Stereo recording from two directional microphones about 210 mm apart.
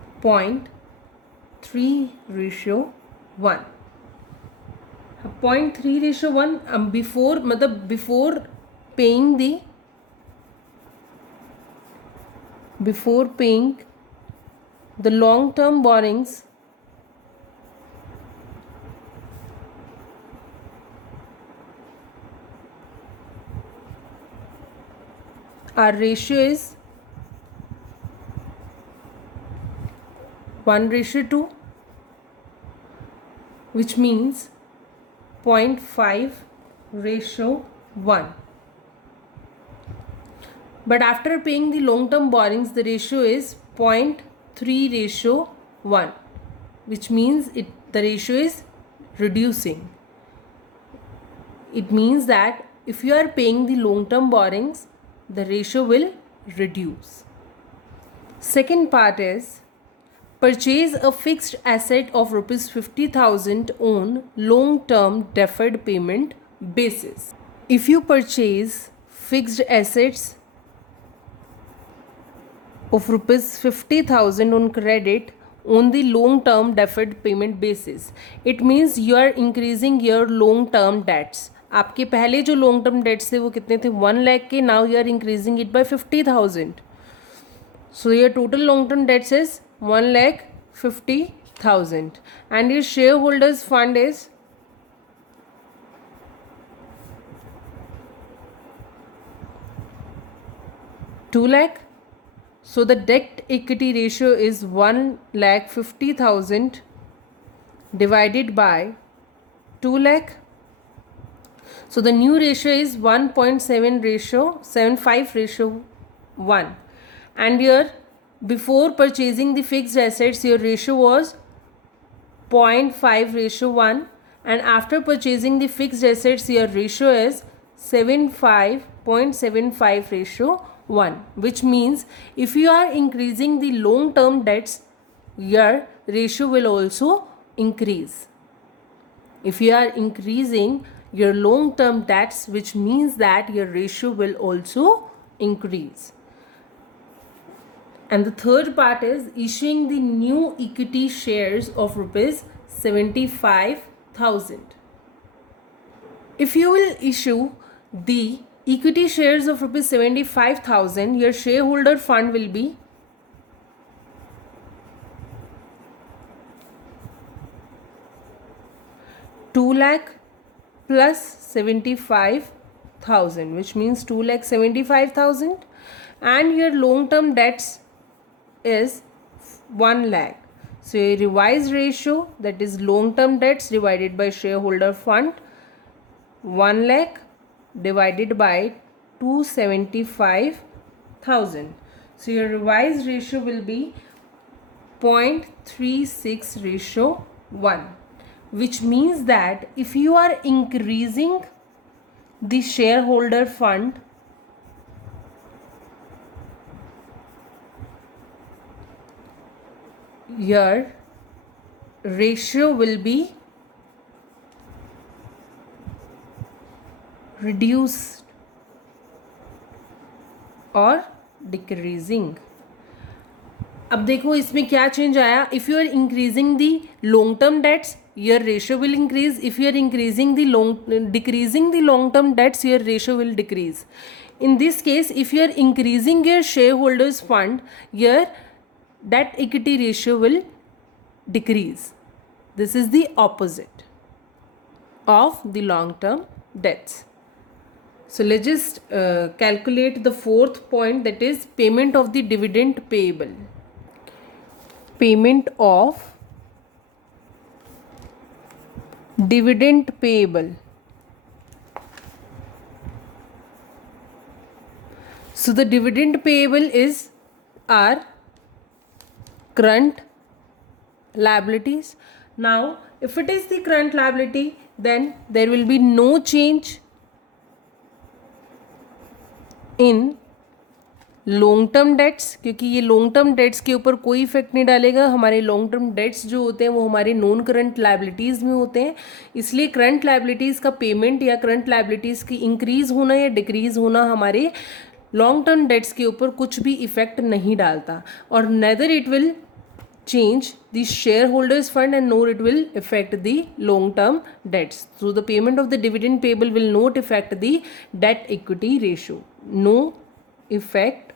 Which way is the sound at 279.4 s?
50° left (ahead or behind).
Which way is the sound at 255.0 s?
45° left (ahead or behind).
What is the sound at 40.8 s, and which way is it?
Speech, 55° left (ahead or behind).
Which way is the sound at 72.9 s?
50° left (ahead or behind).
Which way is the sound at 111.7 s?
55° left (ahead or behind).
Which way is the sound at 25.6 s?
50° left (ahead or behind).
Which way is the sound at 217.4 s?
50° left (ahead or behind).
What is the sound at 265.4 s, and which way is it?
Speech, 50° left (ahead or behind).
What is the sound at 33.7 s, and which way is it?
Speech, 55° left (ahead or behind).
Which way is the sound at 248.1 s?
50° left (ahead or behind).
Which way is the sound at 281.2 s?
50° left (ahead or behind).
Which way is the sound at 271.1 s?
50° left (ahead or behind).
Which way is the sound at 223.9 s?
50° left (ahead or behind).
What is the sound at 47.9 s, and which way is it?
A woman's voice, 55° left (ahead or behind).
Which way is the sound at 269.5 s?
50° left (ahead or behind).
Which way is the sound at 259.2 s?
45° left (ahead or behind).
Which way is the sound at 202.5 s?
45° left (ahead or behind).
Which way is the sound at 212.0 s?
55° left (ahead or behind).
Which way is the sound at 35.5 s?
55° left (ahead or behind).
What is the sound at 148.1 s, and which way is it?
A woman's voice, 55° left (ahead or behind).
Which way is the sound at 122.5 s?
55° left (ahead or behind).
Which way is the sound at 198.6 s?
55° left (ahead or behind).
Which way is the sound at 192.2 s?
55° left (ahead or behind).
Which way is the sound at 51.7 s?
55° left (ahead or behind).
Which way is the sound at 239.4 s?
55° left (ahead or behind).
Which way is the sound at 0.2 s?
55° left (ahead or behind).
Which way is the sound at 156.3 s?
55° left (ahead or behind).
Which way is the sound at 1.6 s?
55° left (ahead or behind).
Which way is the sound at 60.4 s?
55° left (ahead or behind).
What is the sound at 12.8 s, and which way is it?
Speech, 50° left (ahead or behind).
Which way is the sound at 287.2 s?
50° left (ahead or behind).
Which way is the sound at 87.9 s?
50° left (ahead or behind).